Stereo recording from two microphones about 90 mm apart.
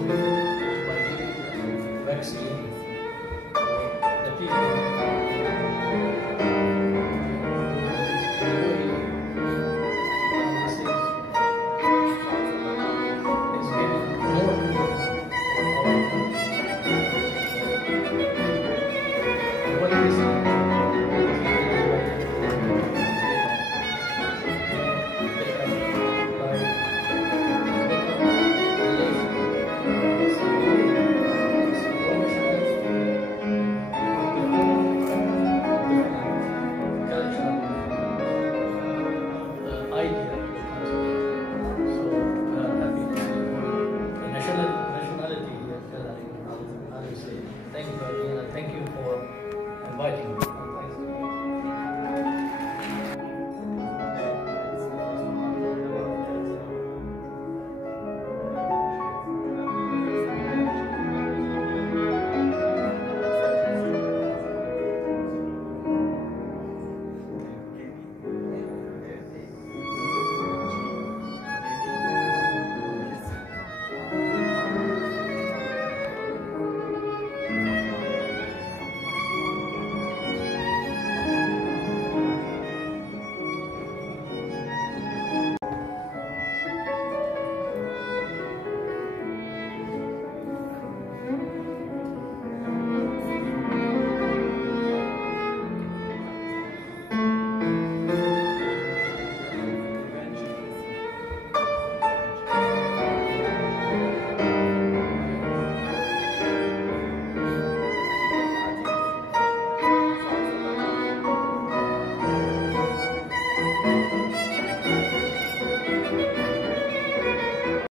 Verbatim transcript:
Thank you for inviting me.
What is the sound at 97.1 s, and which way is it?
Music, 25° left (ahead or behind).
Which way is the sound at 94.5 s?
25° left (ahead or behind).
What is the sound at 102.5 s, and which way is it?
Violin, 35° left (ahead or behind).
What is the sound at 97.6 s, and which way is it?
Music, 40° left (ahead or behind).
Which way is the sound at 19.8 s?
35° left (ahead or behind).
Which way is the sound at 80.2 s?
35° left (ahead or behind).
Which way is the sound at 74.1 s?
20° left (ahead or behind).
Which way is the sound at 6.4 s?
30° left (ahead or behind).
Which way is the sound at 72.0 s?
20° left (ahead or behind).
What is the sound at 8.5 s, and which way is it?
Music, 30° left (ahead or behind).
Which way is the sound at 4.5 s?
40° left (ahead or behind).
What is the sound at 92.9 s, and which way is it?
Music, 25° left (ahead or behind).